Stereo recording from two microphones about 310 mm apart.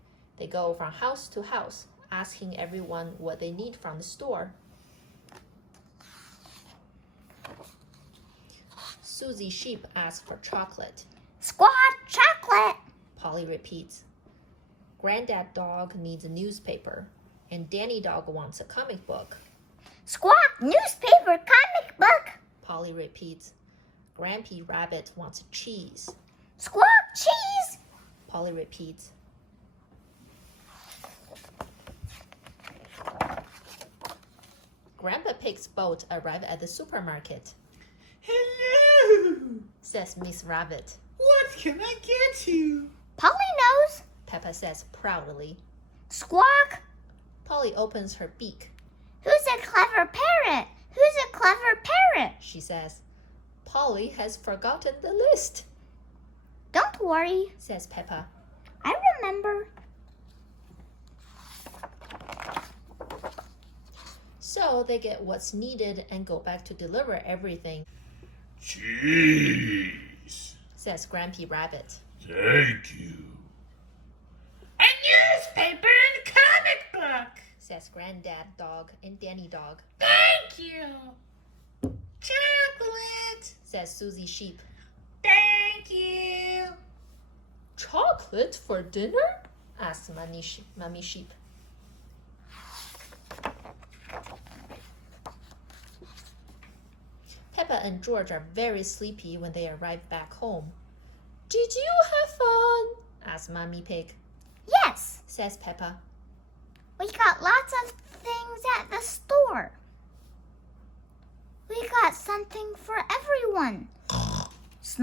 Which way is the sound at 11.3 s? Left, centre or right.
Centre.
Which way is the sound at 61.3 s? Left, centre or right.
Centre.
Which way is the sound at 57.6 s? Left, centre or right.
Left.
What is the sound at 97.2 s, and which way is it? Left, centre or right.
A woman's voice, left.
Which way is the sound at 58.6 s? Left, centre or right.
Centre.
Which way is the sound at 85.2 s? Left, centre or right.
Right.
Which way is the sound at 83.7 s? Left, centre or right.
Left.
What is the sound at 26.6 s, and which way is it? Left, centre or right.
A child's voice, centre.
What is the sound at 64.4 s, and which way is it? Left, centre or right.
A woman's voice, left.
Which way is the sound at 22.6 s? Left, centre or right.
Right.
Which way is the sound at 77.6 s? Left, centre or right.
Left.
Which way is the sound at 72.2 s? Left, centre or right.
Right.